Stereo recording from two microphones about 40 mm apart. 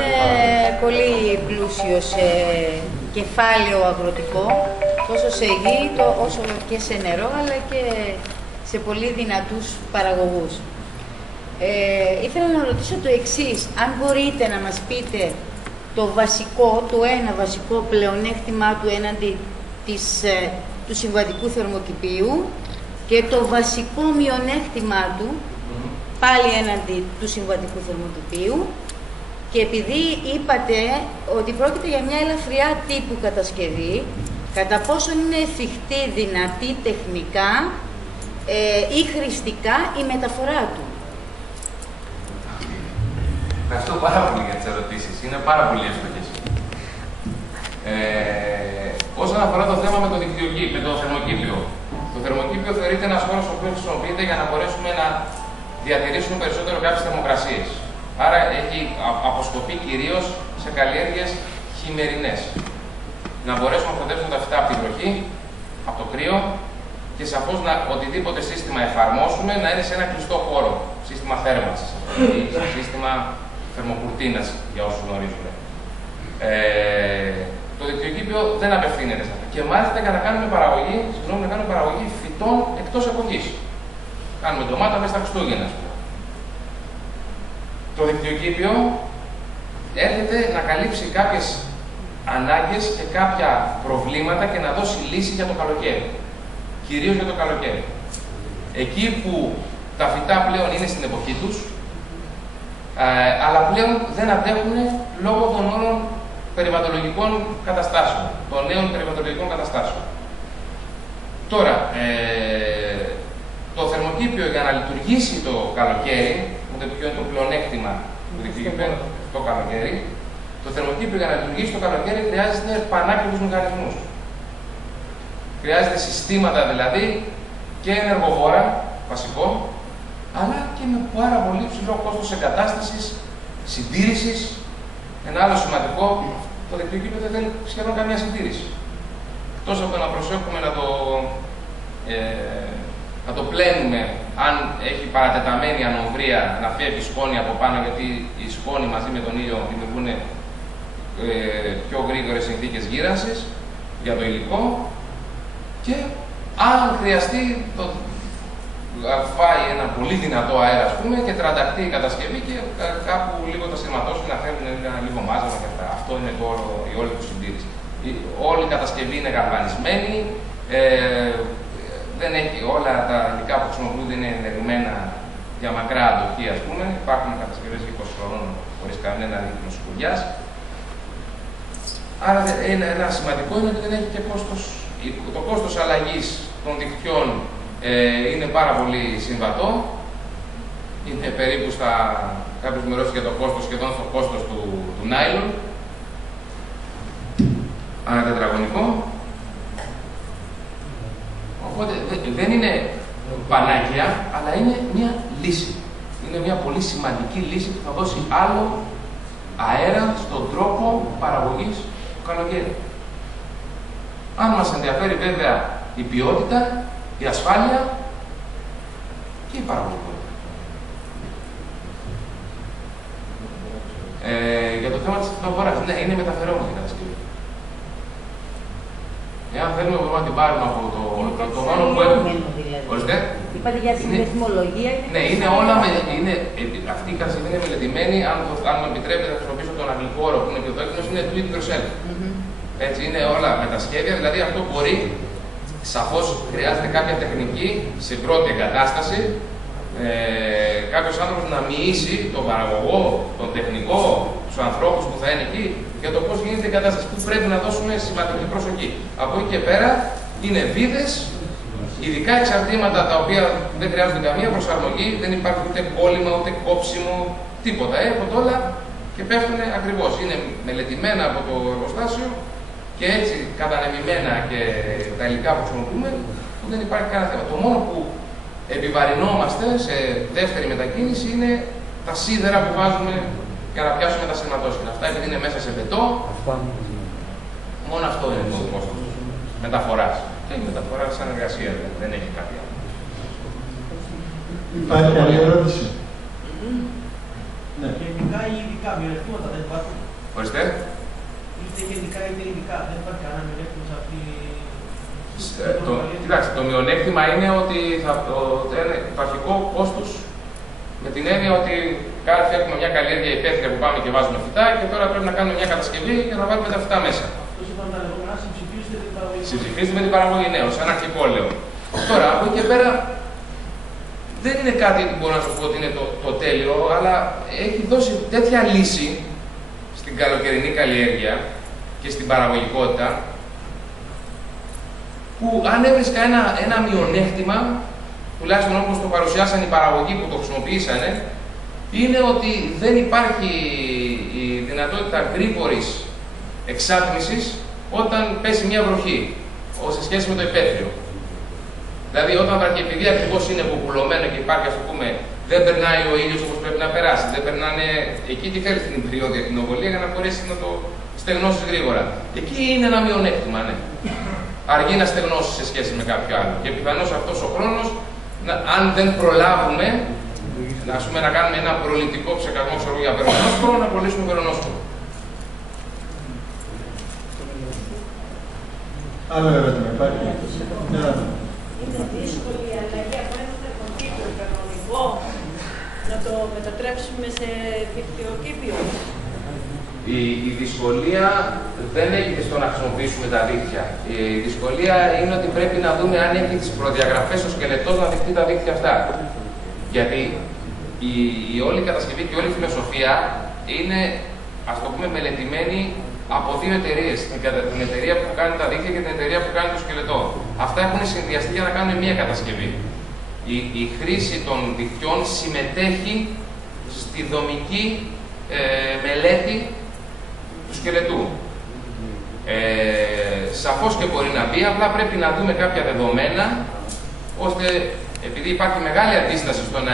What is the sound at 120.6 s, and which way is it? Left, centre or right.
A woman's voice, centre.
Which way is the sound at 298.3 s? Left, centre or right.
Centre.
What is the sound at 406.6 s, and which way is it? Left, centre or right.
Speech, centre.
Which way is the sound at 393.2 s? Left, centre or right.
Centre.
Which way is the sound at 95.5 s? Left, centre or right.
Centre.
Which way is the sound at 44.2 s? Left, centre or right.
Centre.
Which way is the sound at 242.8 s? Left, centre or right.
Centre.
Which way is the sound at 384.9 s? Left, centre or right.
Right.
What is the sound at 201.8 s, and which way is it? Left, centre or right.
A man's voice, centre.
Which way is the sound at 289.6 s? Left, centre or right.
Centre.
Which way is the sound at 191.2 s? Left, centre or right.
Centre.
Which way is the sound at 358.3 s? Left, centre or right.
Centre.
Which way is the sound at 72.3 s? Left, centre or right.
Centre.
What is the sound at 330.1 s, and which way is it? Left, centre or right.
A man's voice, centre.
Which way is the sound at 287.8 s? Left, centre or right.
Centre.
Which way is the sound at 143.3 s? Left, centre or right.
Centre.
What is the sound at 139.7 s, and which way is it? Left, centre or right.
A woman's voice, centre.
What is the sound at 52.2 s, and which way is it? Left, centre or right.
A man's voice, centre.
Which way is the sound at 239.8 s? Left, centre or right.
Centre.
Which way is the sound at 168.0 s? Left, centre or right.
Centre.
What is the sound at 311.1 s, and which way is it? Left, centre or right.
A man's voice, centre.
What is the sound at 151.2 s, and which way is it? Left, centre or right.
A man's voice, centre.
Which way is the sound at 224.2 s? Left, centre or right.
Centre.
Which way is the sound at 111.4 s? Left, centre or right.
Centre.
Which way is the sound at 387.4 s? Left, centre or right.
Centre.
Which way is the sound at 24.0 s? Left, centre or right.
Centre.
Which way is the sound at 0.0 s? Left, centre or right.
Centre.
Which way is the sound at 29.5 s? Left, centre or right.
Centre.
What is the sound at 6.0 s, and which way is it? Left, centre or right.
A woman's voice, centre.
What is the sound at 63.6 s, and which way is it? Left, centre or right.
A man's voice, centre.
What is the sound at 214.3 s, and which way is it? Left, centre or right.
A man's voice, centre.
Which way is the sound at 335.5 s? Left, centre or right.
Centre.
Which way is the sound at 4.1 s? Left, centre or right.
Centre.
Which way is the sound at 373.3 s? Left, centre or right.
Left.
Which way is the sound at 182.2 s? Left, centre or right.
Centre.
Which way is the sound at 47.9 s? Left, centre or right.
Centre.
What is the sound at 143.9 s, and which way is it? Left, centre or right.
A man's voice, centre.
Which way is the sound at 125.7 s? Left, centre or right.
Centre.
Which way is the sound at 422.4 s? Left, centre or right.
Centre.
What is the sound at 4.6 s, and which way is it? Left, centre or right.
Music, left.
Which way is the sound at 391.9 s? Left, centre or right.
Left.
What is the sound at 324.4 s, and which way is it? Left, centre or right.
A man's voice, centre.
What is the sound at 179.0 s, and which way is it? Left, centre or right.
A man's voice, centre.